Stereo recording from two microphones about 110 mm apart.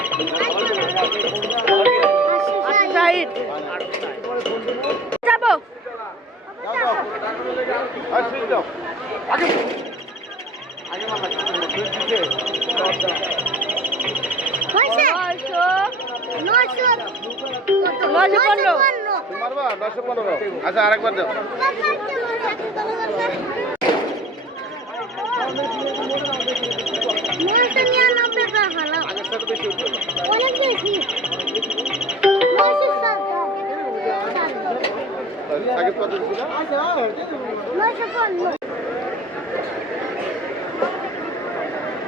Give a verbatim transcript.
যাবো আচ্ছা আরেকবার যাও আগে কত ছিল নয়শো পঞ্চান্ন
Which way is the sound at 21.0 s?
Centre (ahead or behind).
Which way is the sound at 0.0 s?
15° right (ahead or behind).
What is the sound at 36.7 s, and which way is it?
Speech, 55° left (ahead or behind).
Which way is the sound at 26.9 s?
5° right (ahead or behind).